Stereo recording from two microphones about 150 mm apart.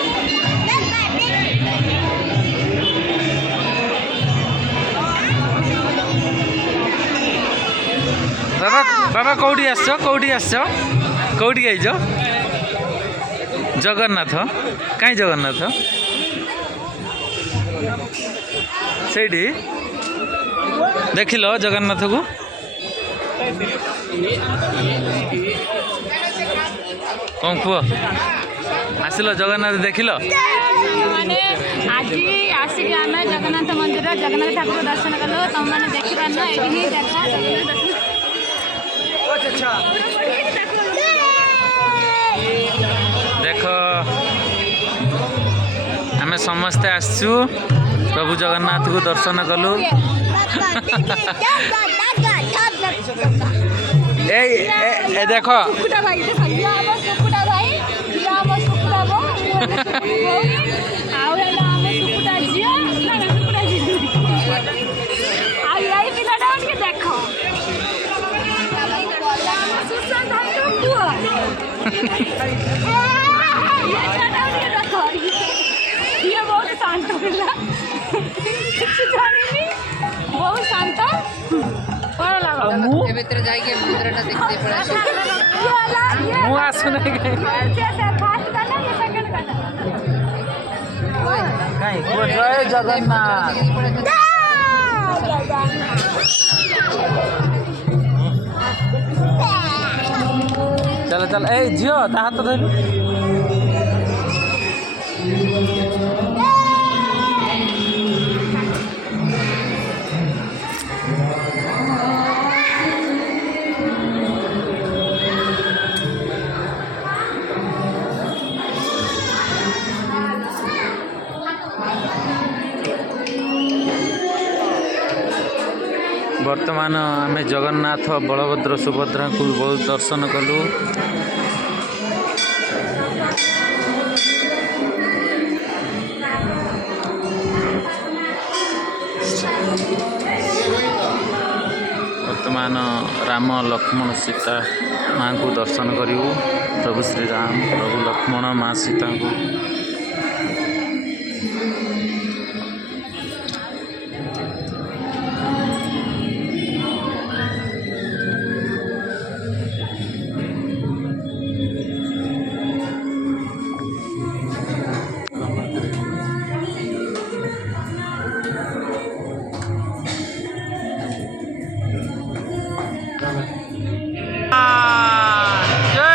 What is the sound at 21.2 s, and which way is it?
Speech, centre (ahead or behind).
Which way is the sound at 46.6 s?
5° left (ahead or behind).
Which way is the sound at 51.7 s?
40° right (ahead or behind).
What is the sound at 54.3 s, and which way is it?
Speech, 15° left (ahead or behind).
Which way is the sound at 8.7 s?
5° left (ahead or behind).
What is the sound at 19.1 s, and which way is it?
Speech, 15° left (ahead or behind).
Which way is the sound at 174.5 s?
Centre (ahead or behind).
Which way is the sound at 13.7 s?
10° left (ahead or behind).